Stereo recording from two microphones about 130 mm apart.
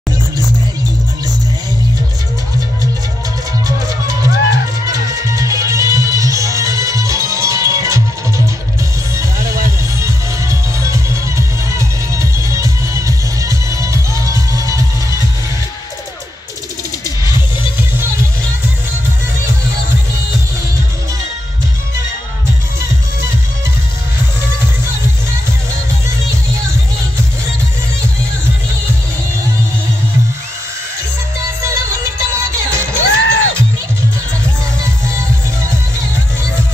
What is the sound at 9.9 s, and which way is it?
Music, 25° right (ahead or behind).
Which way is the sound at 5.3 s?
25° right (ahead or behind).